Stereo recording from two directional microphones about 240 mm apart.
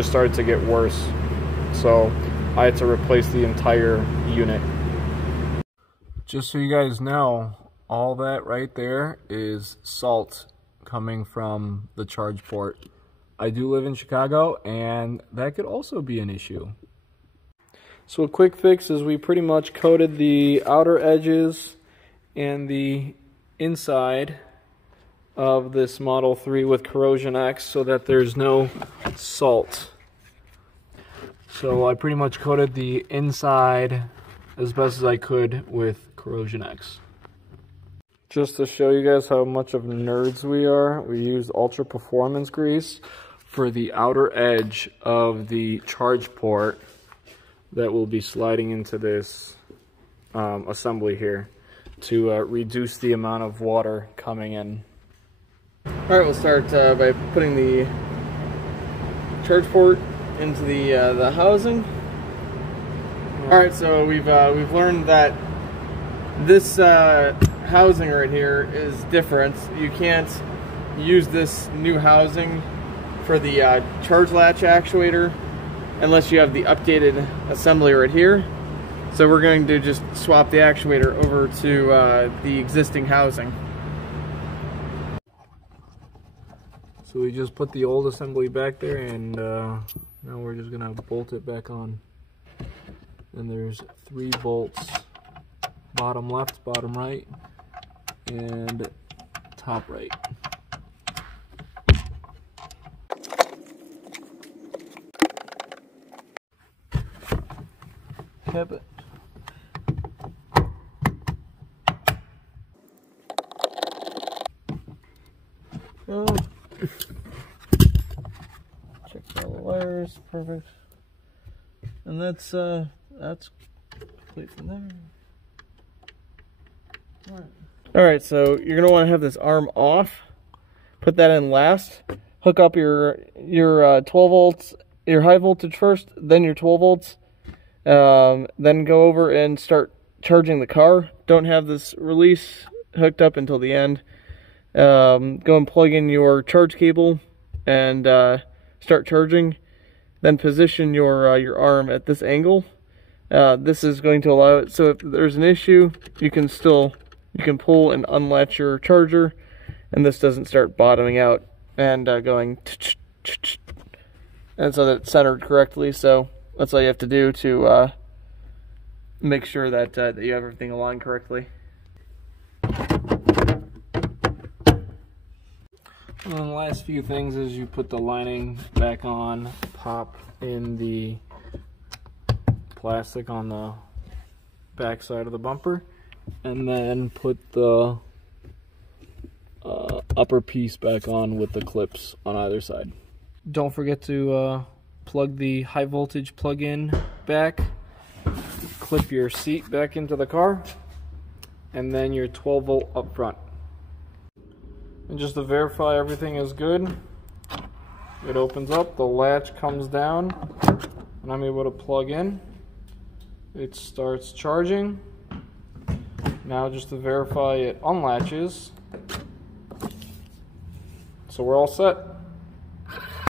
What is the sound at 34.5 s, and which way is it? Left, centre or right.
Speech, centre.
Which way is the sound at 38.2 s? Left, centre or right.
Centre.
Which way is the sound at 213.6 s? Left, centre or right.
Centre.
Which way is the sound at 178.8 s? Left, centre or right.
Right.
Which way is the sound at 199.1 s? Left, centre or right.
Centre.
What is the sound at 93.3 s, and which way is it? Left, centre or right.
Speech, centre.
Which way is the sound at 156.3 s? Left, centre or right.
Right.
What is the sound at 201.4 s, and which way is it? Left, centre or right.
Speech, centre.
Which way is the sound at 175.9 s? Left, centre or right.
Centre.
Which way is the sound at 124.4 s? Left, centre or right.
Right.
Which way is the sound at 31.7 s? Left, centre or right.
Centre.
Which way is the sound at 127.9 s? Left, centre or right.
Right.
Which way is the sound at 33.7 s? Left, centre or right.
Centre.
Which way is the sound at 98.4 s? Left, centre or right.
Centre.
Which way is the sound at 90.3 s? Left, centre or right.
Centre.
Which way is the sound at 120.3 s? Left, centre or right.
Right.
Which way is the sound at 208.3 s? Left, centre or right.
Centre.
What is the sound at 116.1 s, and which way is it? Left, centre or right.
Speech, right.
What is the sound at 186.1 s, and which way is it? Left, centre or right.
Speech, right.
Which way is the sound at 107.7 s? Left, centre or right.
Centre.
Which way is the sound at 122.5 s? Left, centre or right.
Right.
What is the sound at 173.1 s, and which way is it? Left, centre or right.
Door, centre.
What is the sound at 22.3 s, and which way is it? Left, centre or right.
Speech, centre.